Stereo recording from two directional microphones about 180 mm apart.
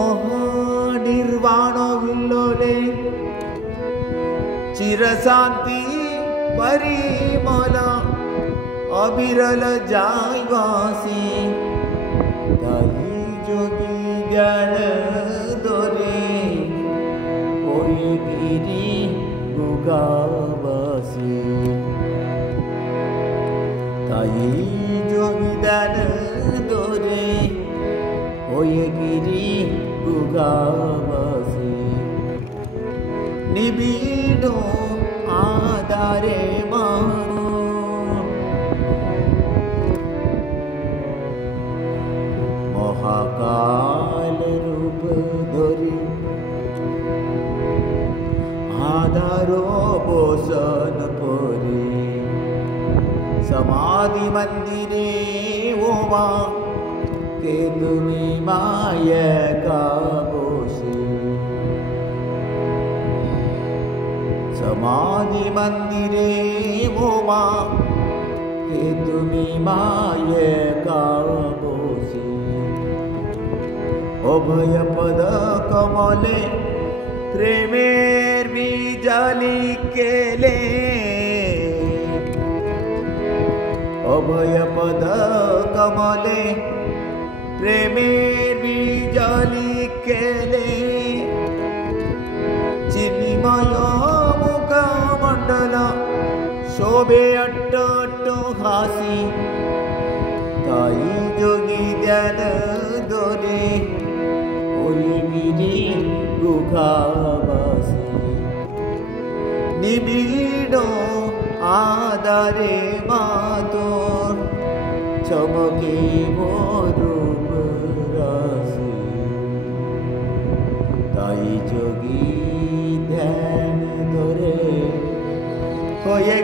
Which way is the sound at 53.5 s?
20° right (ahead or behind).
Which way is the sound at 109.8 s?
20° right (ahead or behind).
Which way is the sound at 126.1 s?
20° right (ahead or behind).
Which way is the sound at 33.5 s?
20° right (ahead or behind).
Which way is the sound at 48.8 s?
20° right (ahead or behind).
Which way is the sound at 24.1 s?
20° right (ahead or behind).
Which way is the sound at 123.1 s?
25° right (ahead or behind).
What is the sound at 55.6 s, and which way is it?
Music, 25° right (ahead or behind).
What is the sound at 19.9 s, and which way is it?
Music, 25° right (ahead or behind).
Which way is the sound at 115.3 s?
25° right (ahead or behind).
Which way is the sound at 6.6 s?
20° right (ahead or behind).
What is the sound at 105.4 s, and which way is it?
Music, 25° right (ahead or behind).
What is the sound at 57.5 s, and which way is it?
Music, 25° right (ahead or behind).